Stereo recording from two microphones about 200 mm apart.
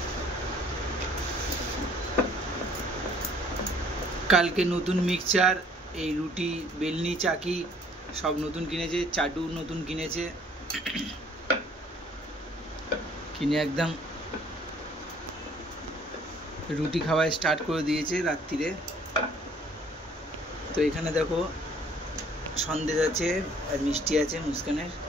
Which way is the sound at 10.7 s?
Centre (ahead or behind).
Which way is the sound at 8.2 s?
Centre (ahead or behind).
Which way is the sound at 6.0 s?
30° right (ahead or behind).